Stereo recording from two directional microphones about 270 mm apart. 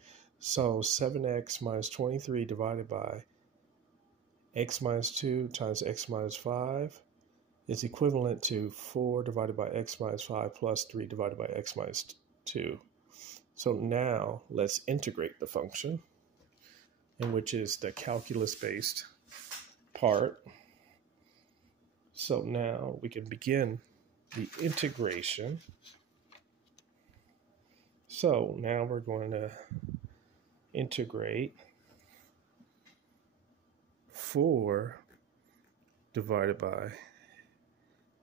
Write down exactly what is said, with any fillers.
So seven x minus twenty-three divided by x minus two times x minus five is equivalent to four divided by x minus five plus three divided by x minus two. So now let's integrate the function, in which is the calculus-based part. So now we can begin the integration. So now we're going to integrate four divided by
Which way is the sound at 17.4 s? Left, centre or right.
Right.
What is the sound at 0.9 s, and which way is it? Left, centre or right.
Speech, right.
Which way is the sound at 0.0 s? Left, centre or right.
Right.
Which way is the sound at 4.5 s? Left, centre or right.
Right.